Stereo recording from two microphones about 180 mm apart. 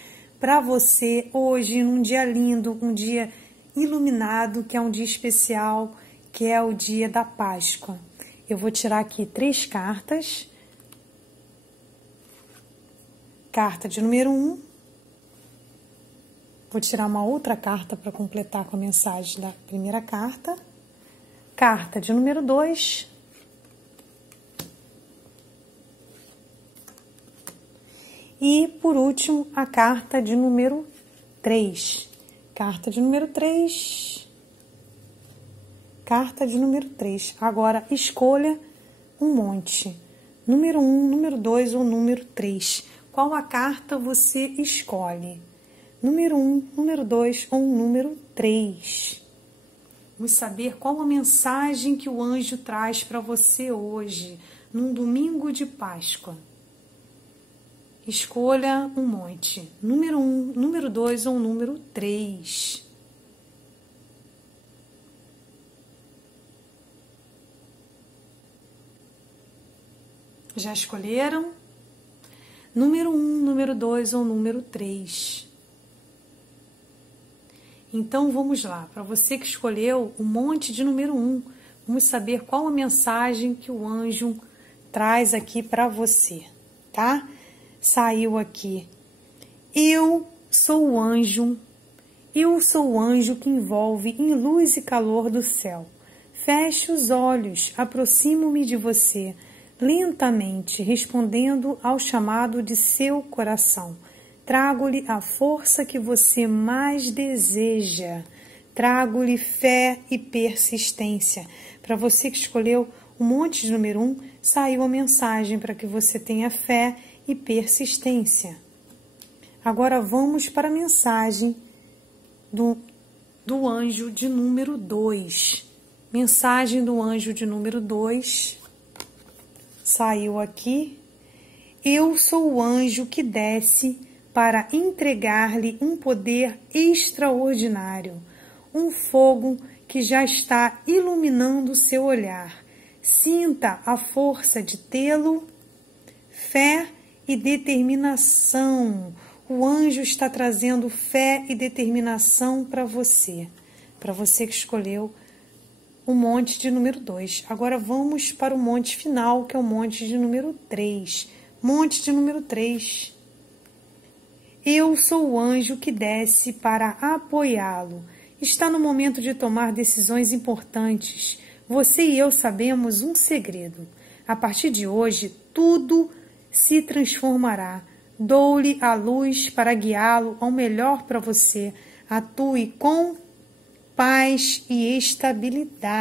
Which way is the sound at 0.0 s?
10° right (ahead or behind).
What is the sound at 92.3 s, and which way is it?
A woman's voice, 10° right (ahead or behind).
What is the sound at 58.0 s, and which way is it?
A woman's voice, centre (ahead or behind).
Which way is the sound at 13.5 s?
5° left (ahead or behind).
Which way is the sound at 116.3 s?
5° right (ahead or behind).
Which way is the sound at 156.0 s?
5° right (ahead or behind).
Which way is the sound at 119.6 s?
10° right (ahead or behind).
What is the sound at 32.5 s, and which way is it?
Speech, 25° right (ahead or behind).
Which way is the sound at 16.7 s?
20° right (ahead or behind).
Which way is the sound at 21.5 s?
10° left (ahead or behind).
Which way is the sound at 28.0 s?
15° right (ahead or behind).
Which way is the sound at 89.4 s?
Centre (ahead or behind).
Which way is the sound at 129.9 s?
5° right (ahead or behind).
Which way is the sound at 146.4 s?
Centre (ahead or behind).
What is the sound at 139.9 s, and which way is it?
A woman's voice, 10° right (ahead or behind).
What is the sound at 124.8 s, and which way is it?
A woman's voice, 15° right (ahead or behind).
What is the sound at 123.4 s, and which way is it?
A woman's voice, centre (ahead or behind).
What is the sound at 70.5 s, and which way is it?
A woman's voice, 5° right (ahead or behind).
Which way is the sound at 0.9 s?
15° right (ahead or behind).